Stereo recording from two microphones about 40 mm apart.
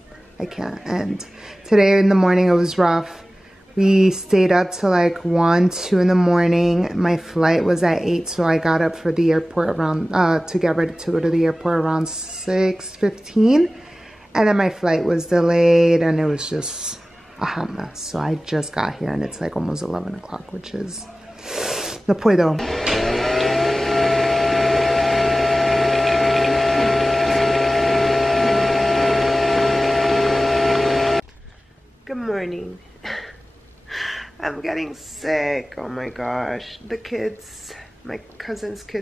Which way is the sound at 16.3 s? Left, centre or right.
Right.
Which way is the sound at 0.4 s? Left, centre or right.
Centre.